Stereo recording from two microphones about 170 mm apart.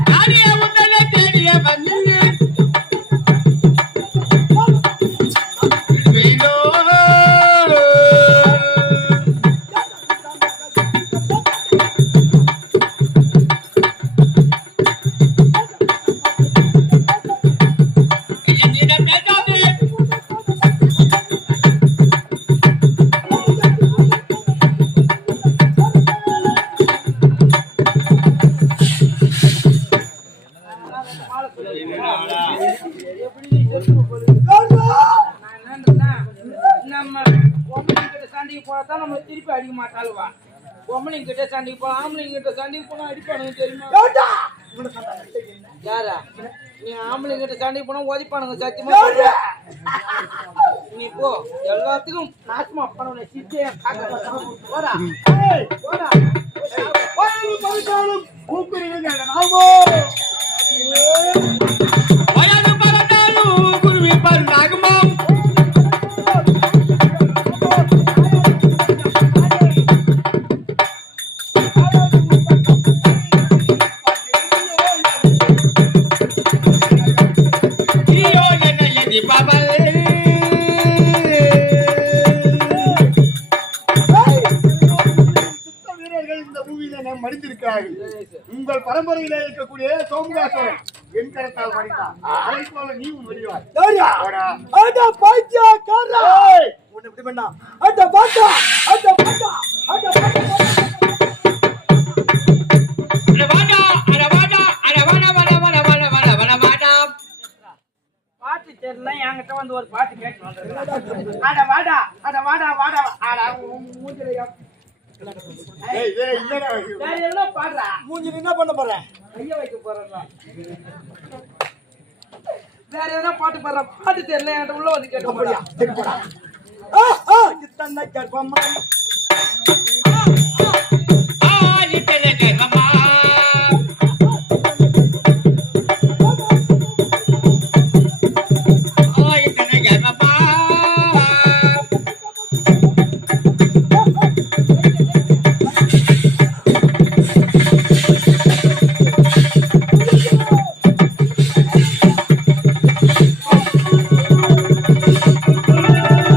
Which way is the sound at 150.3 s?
40° left (ahead or behind).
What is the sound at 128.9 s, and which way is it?
Bell, 20° left (ahead or behind).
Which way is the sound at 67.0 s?
30° left (ahead or behind).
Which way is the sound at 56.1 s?
30° left (ahead or behind).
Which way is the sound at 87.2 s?
5° right (ahead or behind).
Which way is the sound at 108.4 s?
5° right (ahead or behind).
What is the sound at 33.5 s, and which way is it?
Music, 30° left (ahead or behind).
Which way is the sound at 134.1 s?
40° left (ahead or behind).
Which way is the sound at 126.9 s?
20° right (ahead or behind).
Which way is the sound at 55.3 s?
30° left (ahead or behind).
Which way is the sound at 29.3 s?
15° left (ahead or behind).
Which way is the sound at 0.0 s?
30° left (ahead or behind).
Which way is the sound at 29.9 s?
30° left (ahead or behind).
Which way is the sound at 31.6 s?
45° left (ahead or behind).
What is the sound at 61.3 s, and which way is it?
Music, 30° left (ahead or behind).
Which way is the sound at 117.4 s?
20° right (ahead or behind).